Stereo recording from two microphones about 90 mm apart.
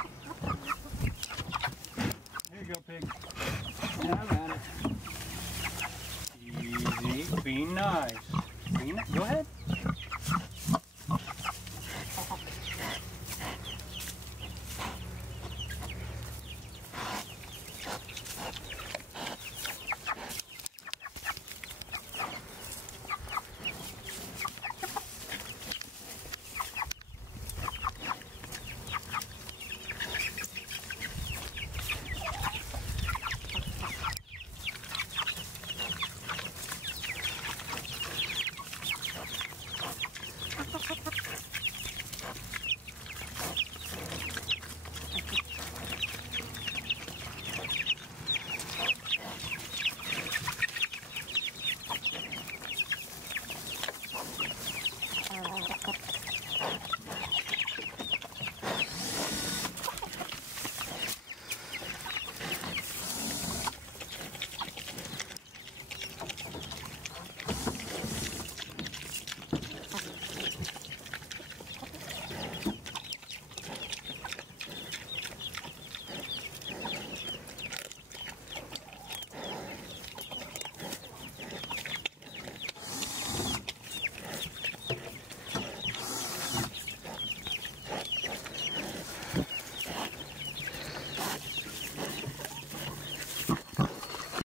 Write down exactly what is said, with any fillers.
There you go, pig. Yeah, I got it. Easy. Be nice. Be nice. Go ahead.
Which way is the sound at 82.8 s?
35° left (ahead or behind).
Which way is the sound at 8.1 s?
Centre (ahead or behind).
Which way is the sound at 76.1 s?
35° left (ahead or behind).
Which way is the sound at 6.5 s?
Centre (ahead or behind).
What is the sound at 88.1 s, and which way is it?
Chicken, 40° left (ahead or behind).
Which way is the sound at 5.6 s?
Centre (ahead or behind).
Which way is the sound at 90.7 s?
Centre (ahead or behind).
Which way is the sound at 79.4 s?
15° right (ahead or behind).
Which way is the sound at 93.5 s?
20° right (ahead or behind).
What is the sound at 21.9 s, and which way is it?
Chicken, 35° left (ahead or behind).